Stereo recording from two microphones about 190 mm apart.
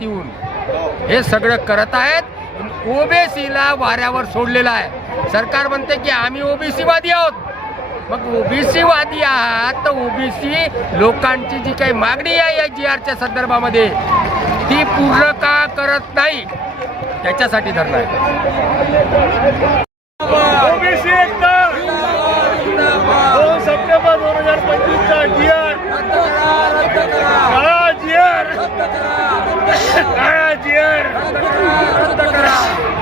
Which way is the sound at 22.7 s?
15° right (ahead or behind).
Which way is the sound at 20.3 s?
15° right (ahead or behind).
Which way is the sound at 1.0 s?
5° right (ahead or behind).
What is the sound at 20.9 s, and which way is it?
A man's voice, 5° left (ahead or behind).